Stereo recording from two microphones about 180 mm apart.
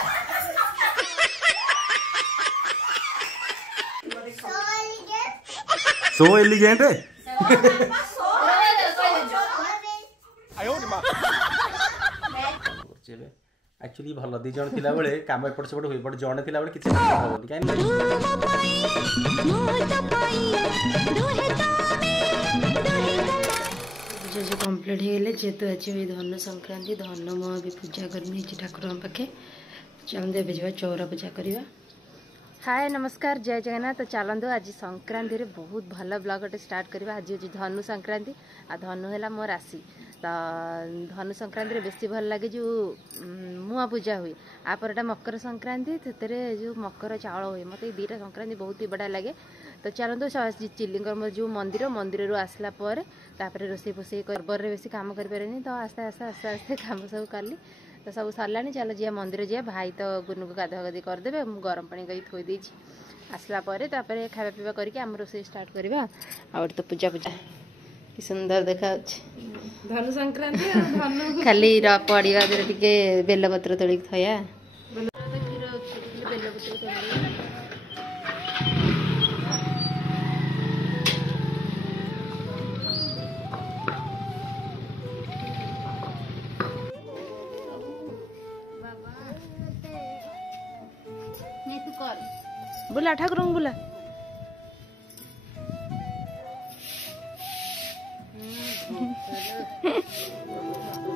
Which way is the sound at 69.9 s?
40° right (ahead or behind).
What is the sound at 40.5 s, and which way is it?
A woman's voice, centre (ahead or behind).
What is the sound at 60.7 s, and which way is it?
Speech, 5° left (ahead or behind).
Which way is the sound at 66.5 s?
5° left (ahead or behind).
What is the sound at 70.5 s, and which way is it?
Speech, centre (ahead or behind).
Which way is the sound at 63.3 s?
Centre (ahead or behind).